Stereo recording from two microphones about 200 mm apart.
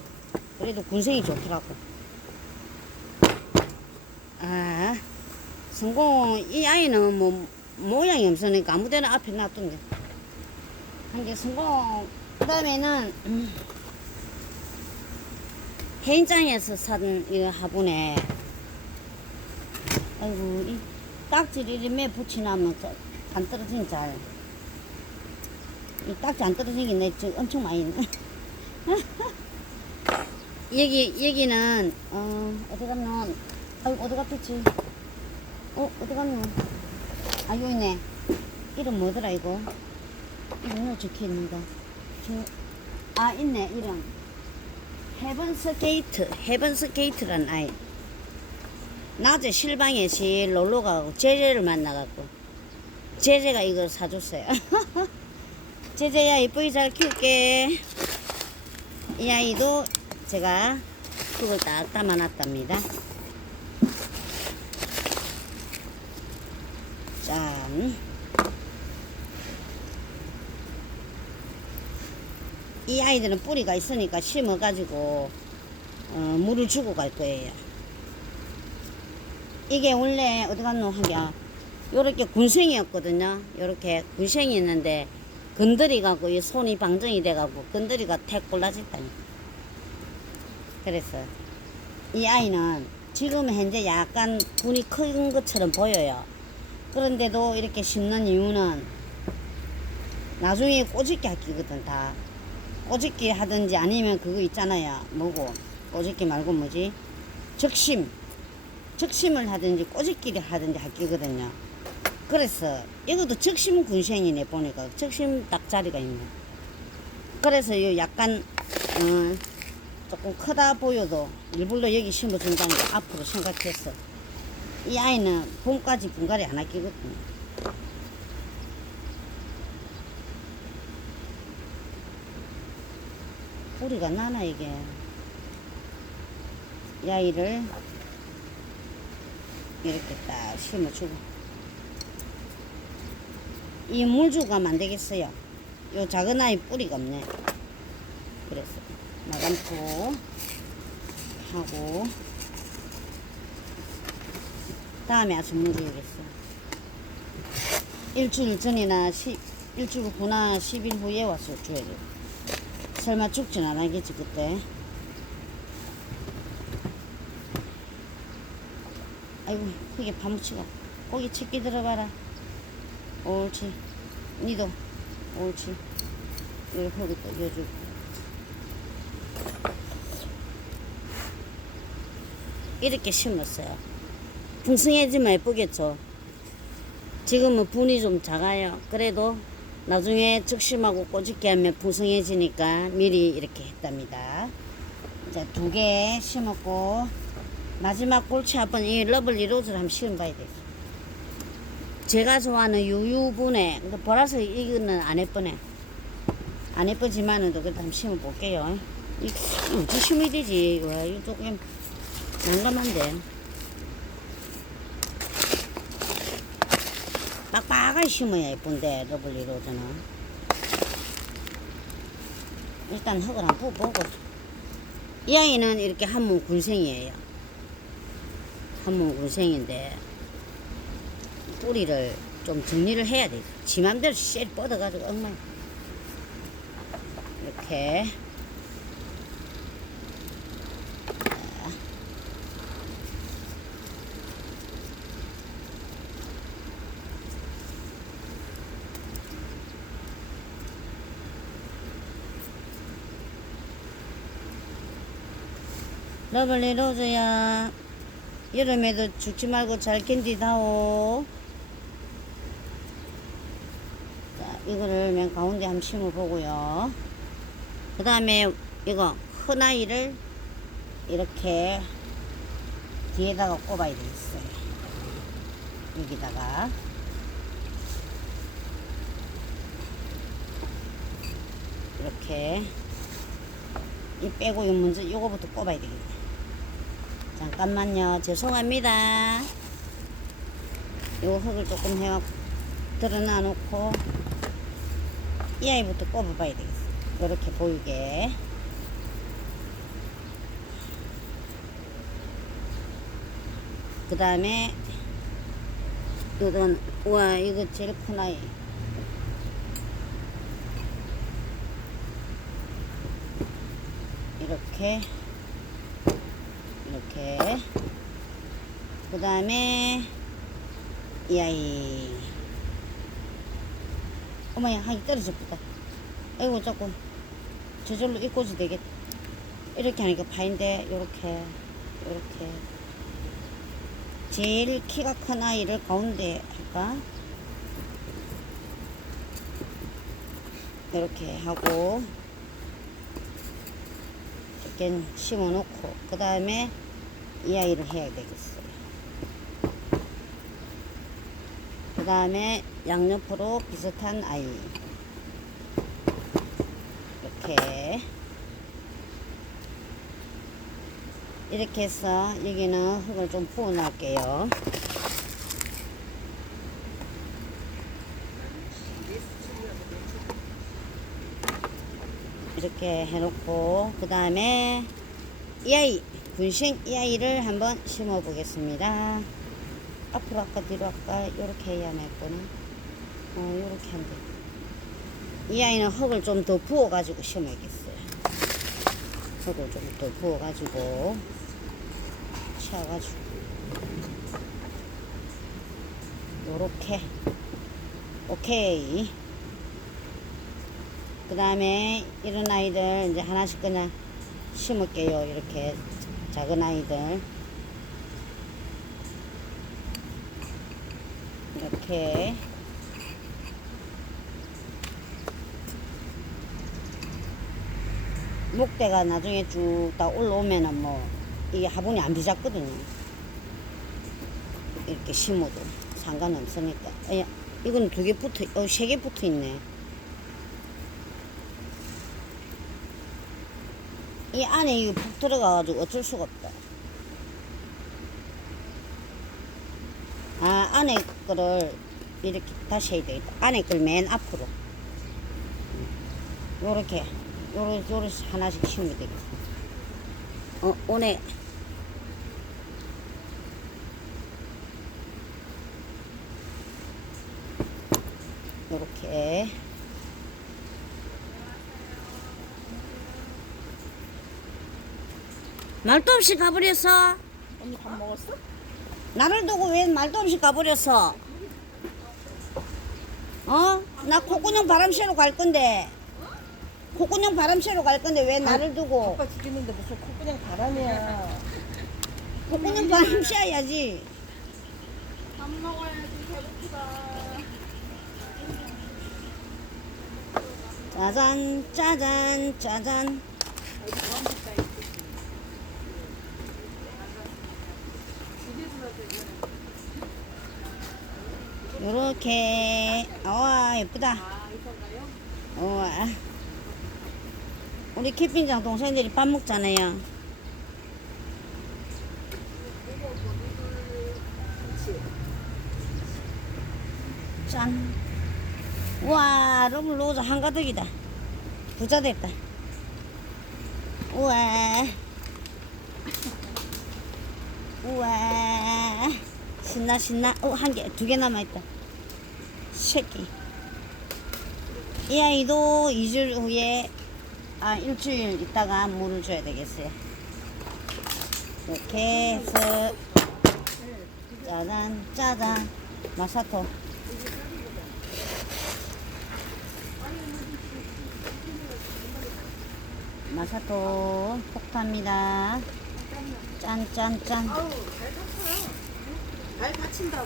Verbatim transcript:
그래도 군색이 좋더라고. 아, 성공, 이 아이는 뭐, 모양이 없으니까 아무 데나 앞에 놔둔 게. 한 개 성공, 그 다음에는, 음, 해인장에서 산 이 화분에, 아이고, 이 딱지를 이렇게 붙여놓으면 안 떨어지니 잘. 이 딱지 안 떨어지긴 내 지금 엄청 많이 있네. 여기, 여기는, 어, 어디 갔노? 아이고, 어디 갔겠지? 어, 어디 갔노? 아, 여기 있네. 이름 뭐더라, 이거? 이름은 적혀 있는가? 저, 아, 있네, 이름. 헤븐스 게이트, 헤븐스 게이트란 아이. 낮에 실방에 제일 놀러 가고, 제재를 만나갖고. 제재가 이거 사줬어요. 제재야, 이쁘게 잘 키울게. 이 아이도 제가 그걸 딱 담아놨답니다. 짠. 이 아이들은 뿌리가 있으니까 심어가지고 어, 물을 주고 갈 거예요. 이게 원래 어디 갔노 하면 요렇게 군생이었거든요. 요렇게 군생이었는데 건드리가고 이 손이 방정이 돼가고 건드리가 택 골라졌다니까. 그래서 이 아이는 지금 현재 약간 분이 큰 것처럼 보여요. 그런데도 이렇게 심는 이유는 나중에 꼬집기 하기거든. 다 꼬집기 하든지 아니면 그거 있잖아요. 뭐고 꼬집기 말고 뭐지 적심 적심을 하든지 꼬집기를 하든지 하기거든요. 그래서 이것도 적심 군생이네. 보니까 적심 딱 자리가 있네. 그래서 요 약간 어, 조금 크다 보여도 일부러 여기 심어준다는 게 앞으로 생각했어. 이 아이는 봄까지 분갈이 안 할게거든요. 뿌리가 나나 이게. 이 아이를 이렇게 딱 심어주고 이 물 주고 가면 안 되겠어요. 요 작은 아이 뿌리가 없네. 그래서 나감고 하고 다음에 아주 물 주겠어. 일주일 전이나 시, 일주일 후나 십 일 후에 와서 줘야 돼. 설마 죽진 안 하겠지 그때. 아이고 그게 파묻히가. 고기 채끼 들어봐라. 옳지. 니도 옳지. 여기 허리 떠겨주고. 이렇게 심었어요. 풍성해지면 예쁘겠죠. 지금은 분이 좀 작아요. 그래도 나중에 적심하고 꼬집게 하면 풍성해지니까 미리 이렇게 했답니다. 자, 두 개 심었고 마지막 골치 한번 이 러블리 로즈를 한번 심어봐야 돼. 제가 좋아하는 유유분에 보라색 이거는 안 예쁘네. 안 예쁘지만은 또 그래도 한번 심어볼게요. 이거 어떻게 심어야 되지? 와, 이거 조금 난감한데. 빡빡하게 심어야 예쁜데 러블리 로즈는. 일단 흙을 한번 부어보고. 이 아이는 이렇게 한몸 군생이에요. 한몸 군생인데 뿌리를 좀 정리를 해야 돼. 지 맘대로 쎄 뻗어가지고 엉망. 이렇게 러블리 로즈야, 여름에도 죽지 말고 잘 견디다오. 자, 이거를 맨 가운데 한번 심어보고요. 그 다음에 이거 큰 아이를 이렇게 뒤에다가 꼽아야 되겠어요. 여기다가. 이렇게. 이 빼고 요 먼저 요거부터 꼽아야 되겠네. 잠깐만요. 죄송합니다. 요 흙을 조금 해갖고 드러나 놓고 이 아이부터 꼽아봐야 되겠어. 이렇게 보이게. 그 다음에 이건 와 이거 제일 큰 아이. 이렇게 이렇게. 그 다음에 이 아이. 어머야 하기 떨어졌다. 아이고 자꾸 저절로 이 꽂이 되겠다. 이렇게 하니까 파인데 요렇게 요렇게. 제일 키가 큰 아이를 가운데 할까? 이렇게 하고 이렇게 심어 놓고 그 다음에 이 아이를 해야 되겠어요. 그 다음에 양옆으로 비슷한 아이 이렇게 이렇게 해서 여기는 흙을 좀 부어 놓을게요. 이렇게 해놓고 그 다음에 이 아이 군생 이 아이를 한번 심어 보겠습니다. 앞으로 할까 뒤로 할까 이렇게 해야 맺구나. 어 이렇게 한대. 이 아이는 흙을 좀 더 부어 가지고 심어야겠어요. 흙을 좀 더 부어 가지고 치워가지고 요렇게. 오케이. 그 다음에 이런 아이들 이제 하나씩 그냥 심을게요. 이렇게 작은 아이들 이렇게 목대가 나중에 쭉 다 올라오면은 뭐 이게 화분이 안 비잡거든요. 이렇게 심어도 상관없으니까. 야, 이건 두 개 붙어, 어, 세 개 붙어 있네. 이 안에 이거 푹 들어가가지고 어쩔 수가 없다. 아, 안에 거를 이렇게 다시 해야 되겠다. 안에 걸 맨 앞으로. 요렇게, 요렇게, 요렇게 하나씩 심으면 되겠다. 어, 오늘. 요렇게. 말도 없이 가버렸어. 언니 밥 먹었어? 나를 두고 왜 말도 없이 가버렸어? 어? 나 콧구녕 바람 쐬러 갈 건데. 콧구녕 바람 쐬러 갈 건데 왜 나를 두고? 아빠 죽이는데 무슨 콧구녕 바람이야. 콧구녕 바람 쐬야지. 밥 먹어야지. 배고프다. 짜잔 짜잔 짜잔. 요렇게. 와 예쁘다. 우와. 우리 캠핑장 동생들이 밥 먹잖아요. 짠. 우와 너무 로즈 한가득이다. 부자 됐다. 우와 우와 신나 신나. 어, 한 개, 두 개 남아있다. 새끼. 이 아이도 이 주 후에, 아, 일주일 있다가 물을 줘야 되겠어요. 이렇게 해서, 짜잔, 짜잔, 마사토. 마사토, 폭탄입니다. 짠, 짠, 짠. 잘 다친다고.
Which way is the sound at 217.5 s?
40° left (ahead or behind).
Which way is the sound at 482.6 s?
40° left (ahead or behind).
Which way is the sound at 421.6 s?
35° left (ahead or behind).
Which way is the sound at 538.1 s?
25° left (ahead or behind).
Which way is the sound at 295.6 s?
35° left (ahead or behind).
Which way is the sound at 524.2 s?
35° left (ahead or behind).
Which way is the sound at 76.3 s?
40° left (ahead or behind).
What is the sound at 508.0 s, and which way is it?
Speech, 35° left (ahead or behind).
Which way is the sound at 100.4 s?
35° left (ahead or behind).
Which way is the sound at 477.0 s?
35° left (ahead or behind).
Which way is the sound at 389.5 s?
40° left (ahead or behind).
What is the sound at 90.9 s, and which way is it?
Speech, 35° left (ahead or behind).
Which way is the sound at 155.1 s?
40° left (ahead or behind).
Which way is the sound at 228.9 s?
40° left (ahead or behind).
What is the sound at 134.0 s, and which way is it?
Speech, 35° left (ahead or behind).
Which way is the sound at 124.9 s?
35° left (ahead or behind).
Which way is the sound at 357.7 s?
35° left (ahead or behind).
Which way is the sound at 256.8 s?
35° left (ahead or behind).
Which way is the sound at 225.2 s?
30° left (ahead or behind).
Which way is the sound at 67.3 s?
35° left (ahead or behind).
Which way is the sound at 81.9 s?
25° left (ahead or behind).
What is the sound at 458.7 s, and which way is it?
Speech, 35° left (ahead or behind).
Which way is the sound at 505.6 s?
35° left (ahead or behind).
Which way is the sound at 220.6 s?
5° left (ahead or behind).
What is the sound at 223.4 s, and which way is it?
Speech, 15° left (ahead or behind).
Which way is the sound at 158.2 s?
35° left (ahead or behind).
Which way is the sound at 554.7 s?
25° left (ahead or behind).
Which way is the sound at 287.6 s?
30° left (ahead or behind).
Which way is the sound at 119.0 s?
40° left (ahead or behind).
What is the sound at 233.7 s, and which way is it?
Speech, 40° left (ahead or behind).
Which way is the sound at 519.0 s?
30° left (ahead or behind).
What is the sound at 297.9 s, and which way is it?
A woman's voice, 30° left (ahead or behind).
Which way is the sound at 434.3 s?
35° left (ahead or behind).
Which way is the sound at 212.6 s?
35° left (ahead or behind).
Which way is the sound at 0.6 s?
35° left (ahead or behind).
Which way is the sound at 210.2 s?
35° left (ahead or behind).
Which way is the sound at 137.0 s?
35° left (ahead or behind).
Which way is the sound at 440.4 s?
35° left (ahead or behind).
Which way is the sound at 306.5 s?
40° left (ahead or behind).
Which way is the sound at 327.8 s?
35° left (ahead or behind).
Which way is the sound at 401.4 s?
35° left (ahead or behind).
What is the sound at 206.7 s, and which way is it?
Speech, 30° left (ahead or behind).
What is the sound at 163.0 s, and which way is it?
Speech, 35° left (ahead or behind).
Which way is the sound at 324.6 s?
30° left (ahead or behind).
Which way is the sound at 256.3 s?
35° left (ahead or behind).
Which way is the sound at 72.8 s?
40° left (ahead or behind).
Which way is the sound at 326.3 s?
35° left (ahead or behind).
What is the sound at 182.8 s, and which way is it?
A woman's voice, 40° left (ahead or behind).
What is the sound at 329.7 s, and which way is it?
Speech, 35° left (ahead or behind).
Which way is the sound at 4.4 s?
40° left (ahead or behind).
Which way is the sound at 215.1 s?
5° right (ahead or behind).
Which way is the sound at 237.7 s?
40° left (ahead or behind).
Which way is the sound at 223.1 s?
35° left (ahead or behind).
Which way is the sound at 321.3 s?
35° left (ahead or behind).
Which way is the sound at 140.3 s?
40° left (ahead or behind).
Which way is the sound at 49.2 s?
35° left (ahead or behind).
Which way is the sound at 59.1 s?
40° left (ahead or behind).